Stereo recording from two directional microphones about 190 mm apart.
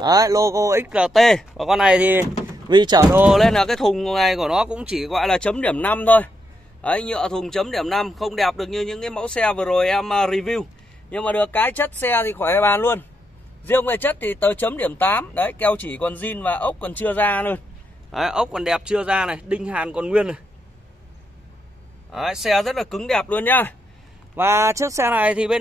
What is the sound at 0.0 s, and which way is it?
Speech, 20° right (ahead or behind).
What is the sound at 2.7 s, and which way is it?
Speech, 20° right (ahead or behind).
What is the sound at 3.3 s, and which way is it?
Speech, centre (ahead or behind).